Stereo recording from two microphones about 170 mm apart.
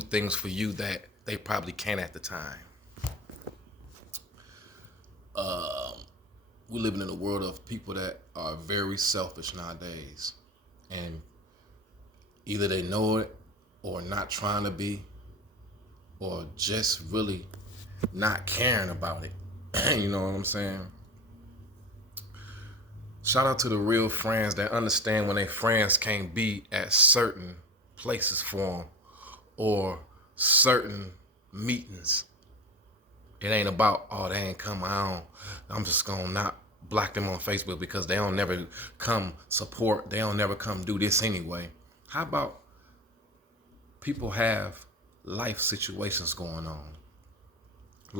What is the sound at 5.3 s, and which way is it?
Burping, 15° right (ahead or behind).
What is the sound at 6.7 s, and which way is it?
Speech, 20° right (ahead or behind).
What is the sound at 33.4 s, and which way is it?
Speech, 10° right (ahead or behind).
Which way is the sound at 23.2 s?
15° right (ahead or behind).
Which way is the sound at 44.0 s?
10° right (ahead or behind).